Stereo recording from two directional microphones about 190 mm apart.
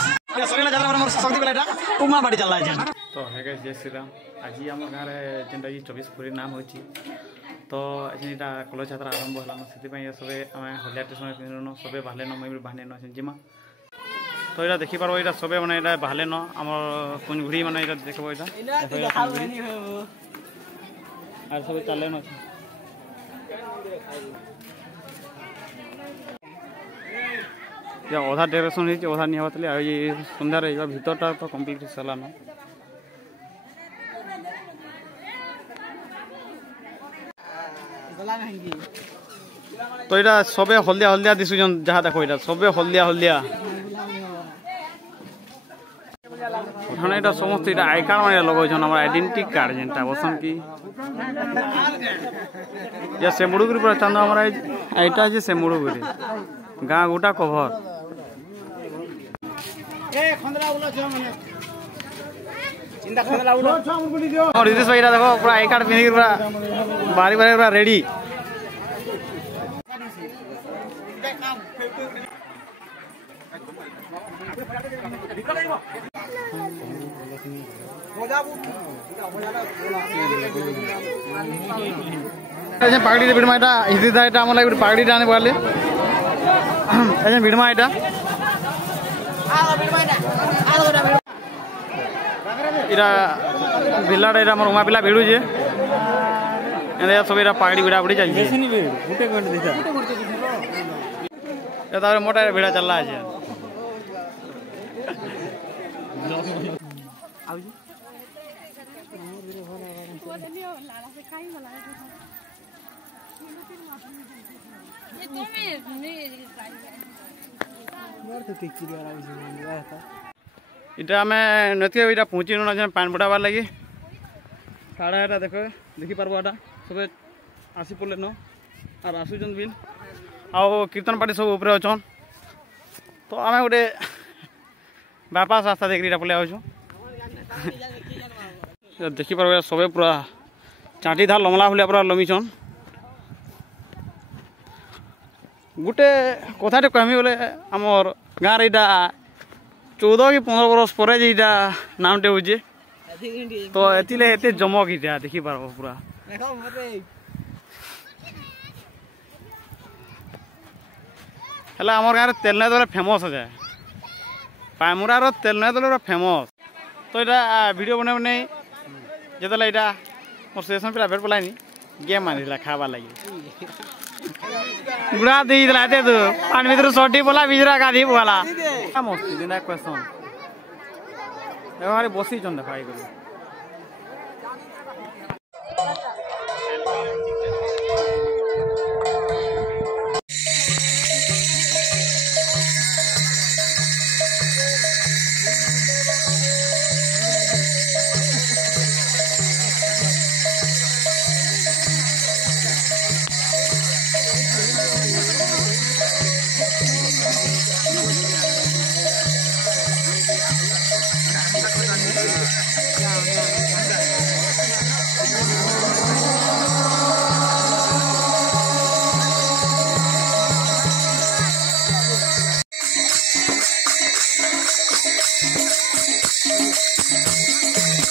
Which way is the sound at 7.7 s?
5° right (ahead or behind).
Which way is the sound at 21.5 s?
35° left (ahead or behind).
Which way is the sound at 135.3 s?
5° right (ahead or behind).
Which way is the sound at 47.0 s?
5° right (ahead or behind).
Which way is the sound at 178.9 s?
5° left (ahead or behind).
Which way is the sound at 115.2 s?
60° right (ahead or behind).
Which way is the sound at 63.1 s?
55° right (ahead or behind).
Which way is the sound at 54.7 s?
40° right (ahead or behind).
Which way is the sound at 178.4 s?
20° right (ahead or behind).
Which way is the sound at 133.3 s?
10° right (ahead or behind).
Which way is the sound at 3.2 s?
5° right (ahead or behind).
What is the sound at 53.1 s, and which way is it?
Speech, centre (ahead or behind).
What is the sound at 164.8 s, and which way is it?
Speech, centre (ahead or behind).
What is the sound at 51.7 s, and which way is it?
Speech, 55° right (ahead or behind).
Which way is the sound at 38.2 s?
50° right (ahead or behind).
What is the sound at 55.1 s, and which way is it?
Speech, 20° right (ahead or behind).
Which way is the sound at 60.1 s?
50° right (ahead or behind).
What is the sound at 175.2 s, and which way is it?
Speech, 5° right (ahead or behind).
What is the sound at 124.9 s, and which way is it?
Speech, 55° left (ahead or behind).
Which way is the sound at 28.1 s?
5° right (ahead or behind).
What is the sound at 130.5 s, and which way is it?
Speech, 5° right (ahead or behind).